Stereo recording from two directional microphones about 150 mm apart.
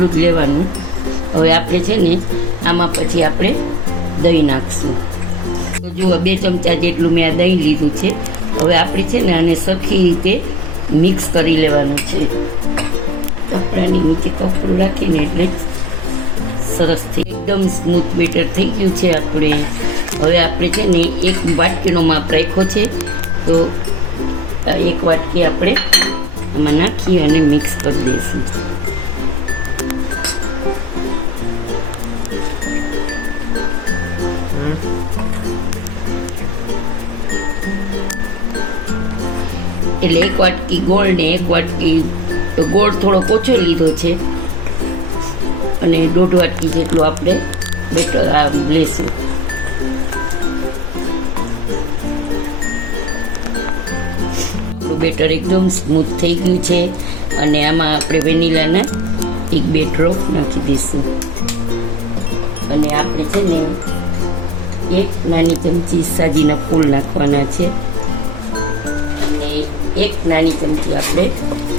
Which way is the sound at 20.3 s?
90° right.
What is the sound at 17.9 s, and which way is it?
Speech, 90° right.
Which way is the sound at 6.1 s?
65° right (ahead or behind).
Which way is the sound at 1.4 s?
75° right (ahead or behind).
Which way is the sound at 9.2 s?
65° right (ahead or behind).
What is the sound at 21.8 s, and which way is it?
Speech, 80° right.